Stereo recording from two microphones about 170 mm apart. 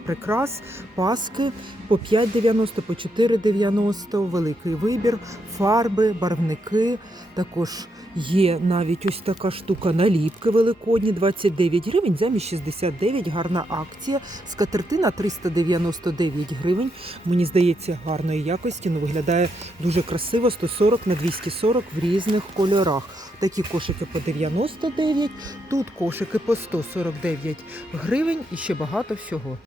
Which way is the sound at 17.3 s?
35° right (ahead or behind).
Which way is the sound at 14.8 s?
20° right (ahead or behind).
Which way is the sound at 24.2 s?
40° right (ahead or behind).